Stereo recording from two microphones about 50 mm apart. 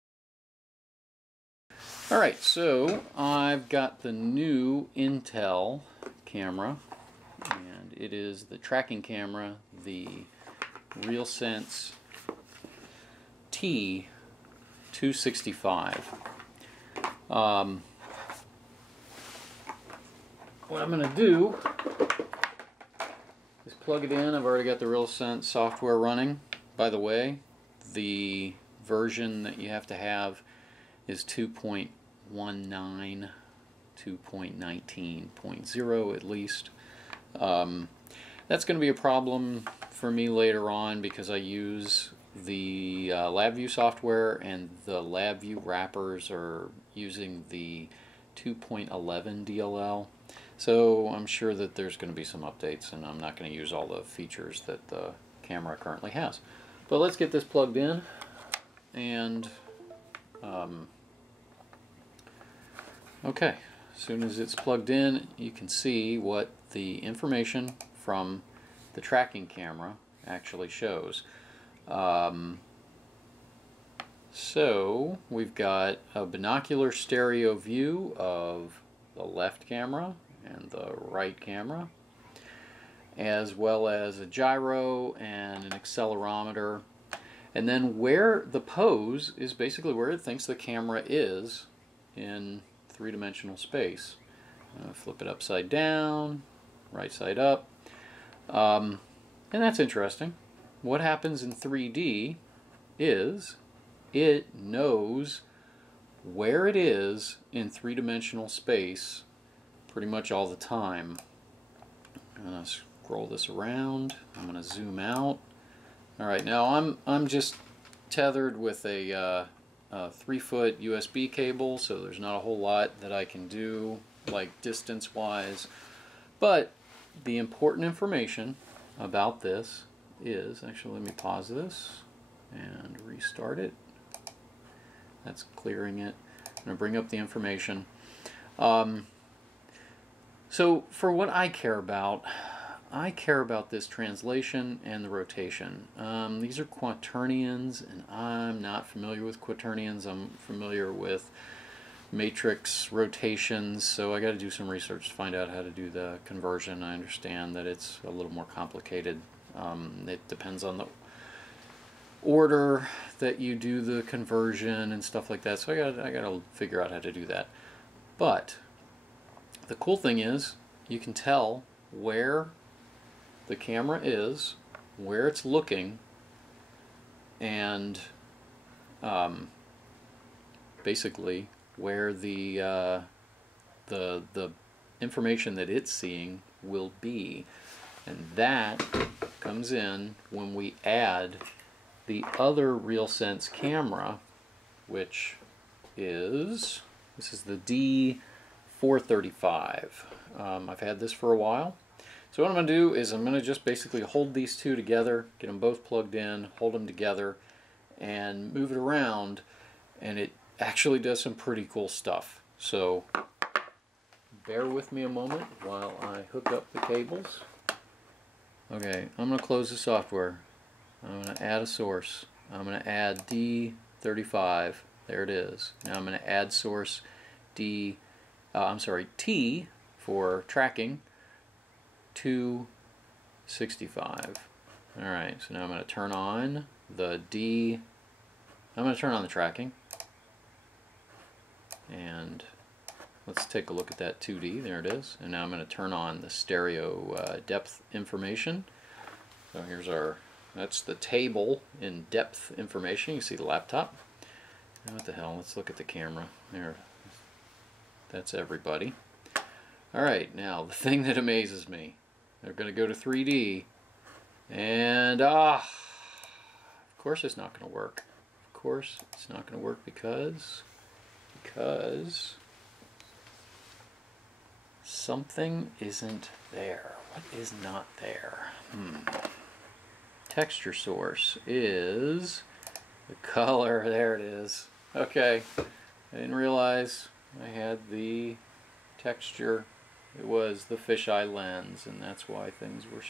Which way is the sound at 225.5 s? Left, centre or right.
Centre.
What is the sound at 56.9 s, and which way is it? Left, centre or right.
Speech, right.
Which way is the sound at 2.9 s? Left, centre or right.
Right.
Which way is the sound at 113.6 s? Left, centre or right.
Centre.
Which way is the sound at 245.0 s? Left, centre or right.
Centre.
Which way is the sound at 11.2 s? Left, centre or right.
Centre.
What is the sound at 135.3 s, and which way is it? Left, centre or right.
Speech, centre.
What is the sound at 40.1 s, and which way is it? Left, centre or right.
Speech, centre.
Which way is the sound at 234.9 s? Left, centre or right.
Centre.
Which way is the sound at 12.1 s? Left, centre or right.
Right.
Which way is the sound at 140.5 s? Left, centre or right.
Centre.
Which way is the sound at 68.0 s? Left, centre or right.
Centre.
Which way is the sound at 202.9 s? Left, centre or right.
Centre.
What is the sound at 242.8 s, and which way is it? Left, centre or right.
Tick-tock, right.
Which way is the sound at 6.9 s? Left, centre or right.
Right.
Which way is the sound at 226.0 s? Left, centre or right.
Centre.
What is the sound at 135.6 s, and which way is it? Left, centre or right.
Speech, right.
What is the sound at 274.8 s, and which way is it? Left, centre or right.
Speech, centre.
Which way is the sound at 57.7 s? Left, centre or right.
Right.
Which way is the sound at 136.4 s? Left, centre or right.
Right.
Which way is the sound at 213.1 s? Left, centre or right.
Right.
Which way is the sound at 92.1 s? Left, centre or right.
Centre.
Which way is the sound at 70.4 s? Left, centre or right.
Centre.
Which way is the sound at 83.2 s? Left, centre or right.
Centre.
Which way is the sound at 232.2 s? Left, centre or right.
Centre.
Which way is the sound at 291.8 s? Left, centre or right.
Right.